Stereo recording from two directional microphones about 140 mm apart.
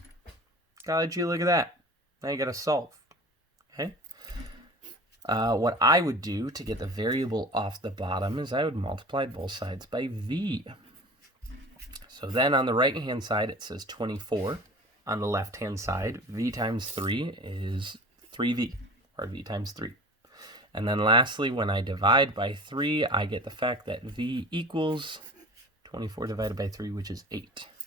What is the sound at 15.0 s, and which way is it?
Speech, 20° right (ahead or behind).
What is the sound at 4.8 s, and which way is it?
Speech, 30° right (ahead or behind).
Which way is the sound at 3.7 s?
25° right (ahead or behind).